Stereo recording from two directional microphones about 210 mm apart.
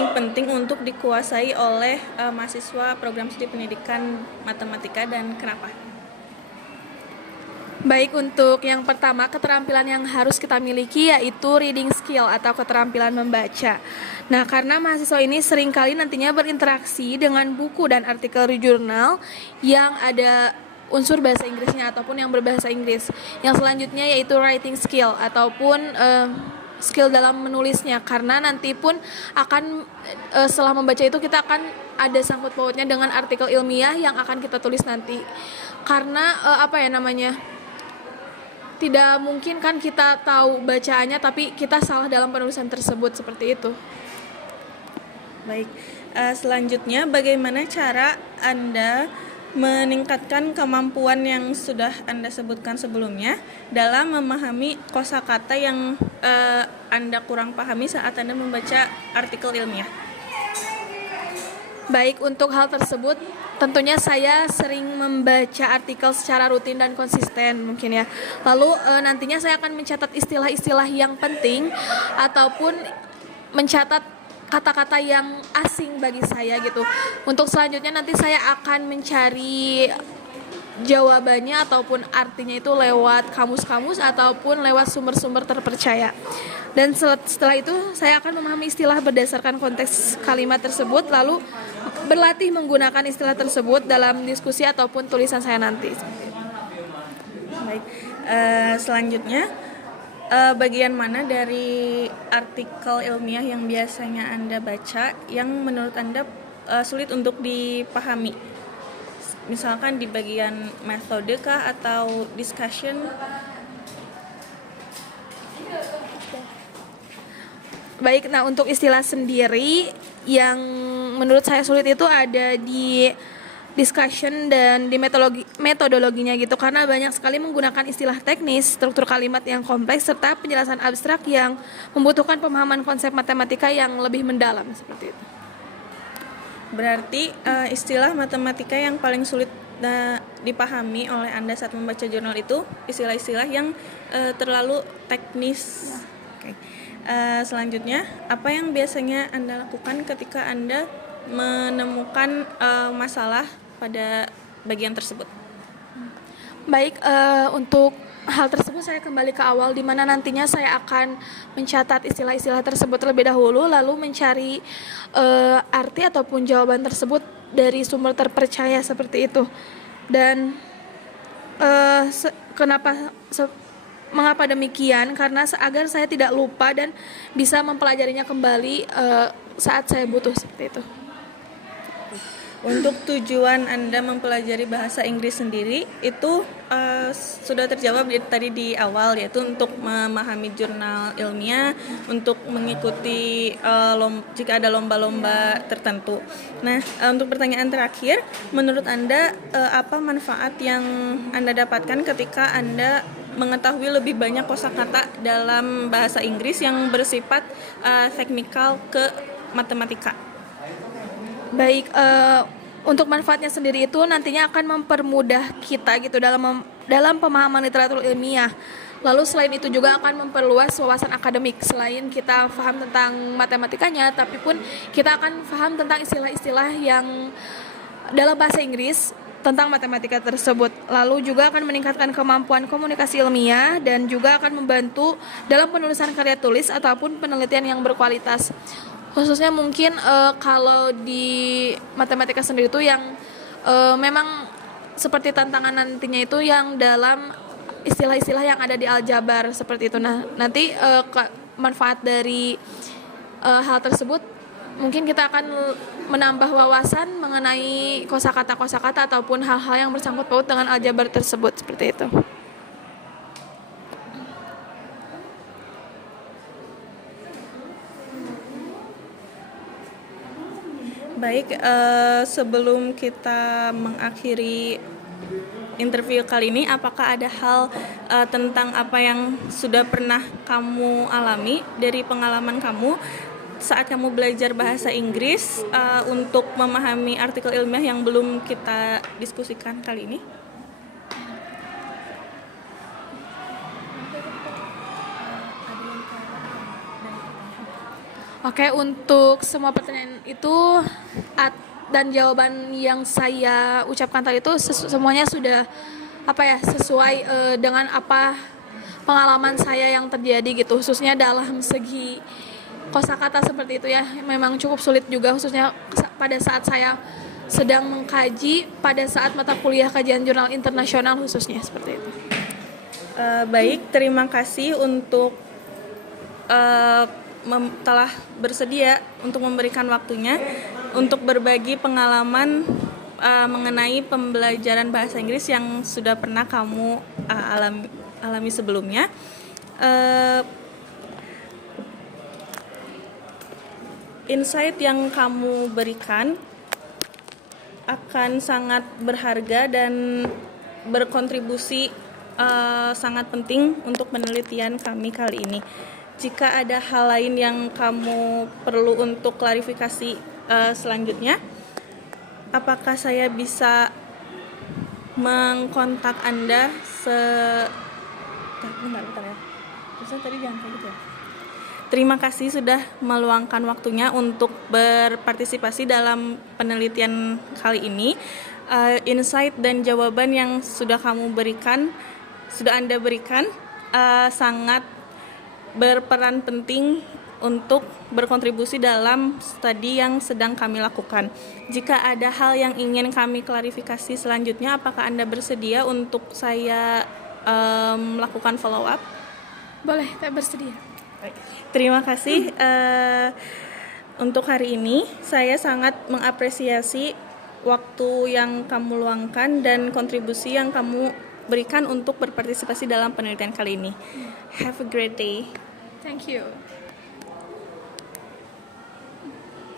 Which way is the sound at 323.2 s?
40° left (ahead or behind).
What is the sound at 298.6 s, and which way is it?
A woman's voice, 55° left (ahead or behind).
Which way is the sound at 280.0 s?
45° left (ahead or behind).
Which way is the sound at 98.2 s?
50° left (ahead or behind).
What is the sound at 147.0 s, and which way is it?
A woman's voice, 50° left (ahead or behind).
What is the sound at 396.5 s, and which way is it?
A woman's voice, 45° left (ahead or behind).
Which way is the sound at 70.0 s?
50° left (ahead or behind).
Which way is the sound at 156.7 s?
50° left (ahead or behind).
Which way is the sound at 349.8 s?
40° left (ahead or behind).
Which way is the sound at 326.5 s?
45° left (ahead or behind).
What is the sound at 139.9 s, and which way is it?
A woman's voice, 55° left (ahead or behind).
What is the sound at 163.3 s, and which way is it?
A woman's voice, 50° left (ahead or behind).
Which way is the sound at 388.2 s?
50° left (ahead or behind).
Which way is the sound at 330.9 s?
50° left (ahead or behind).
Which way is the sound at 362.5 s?
45° left (ahead or behind).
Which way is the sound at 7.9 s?
50° left (ahead or behind).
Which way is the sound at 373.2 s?
45° left (ahead or behind).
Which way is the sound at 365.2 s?
50° left (ahead or behind).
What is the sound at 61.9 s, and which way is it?
A woman's voice, 50° left (ahead or behind).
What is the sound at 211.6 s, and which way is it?
A woman's voice, 50° left (ahead or behind).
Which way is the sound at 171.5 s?
50° left (ahead or behind).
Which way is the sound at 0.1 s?
50° left (ahead or behind).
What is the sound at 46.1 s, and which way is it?
A woman's voice, 50° left (ahead or behind).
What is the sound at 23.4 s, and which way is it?
A woman's voice, 50° left (ahead or behind).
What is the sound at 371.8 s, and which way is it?
A woman's voice, 45° left (ahead or behind).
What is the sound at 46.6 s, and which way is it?
A woman's voice, 55° left (ahead or behind).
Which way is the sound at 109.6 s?
45° left (ahead or behind).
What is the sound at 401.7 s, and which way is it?
A woman's voice, 40° left (ahead or behind).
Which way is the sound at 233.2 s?
50° left (ahead or behind).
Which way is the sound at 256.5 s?
55° left (ahead or behind).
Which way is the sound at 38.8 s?
50° left (ahead or behind).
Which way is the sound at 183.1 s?
50° left (ahead or behind).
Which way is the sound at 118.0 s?
50° left (ahead or behind).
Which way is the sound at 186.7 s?
50° left (ahead or behind).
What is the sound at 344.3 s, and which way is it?
A woman's voice, 35° left (ahead or behind).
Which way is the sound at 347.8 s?
35° left (ahead or behind).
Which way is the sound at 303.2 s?
55° left (ahead or behind).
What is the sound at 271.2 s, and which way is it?
A woman's voice, 45° left (ahead or behind).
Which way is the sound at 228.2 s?
50° left (ahead or behind).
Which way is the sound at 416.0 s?
55° left (ahead or behind).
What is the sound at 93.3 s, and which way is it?
A woman's voice, 45° left (ahead or behind).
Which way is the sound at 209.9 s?
40° left (ahead or behind).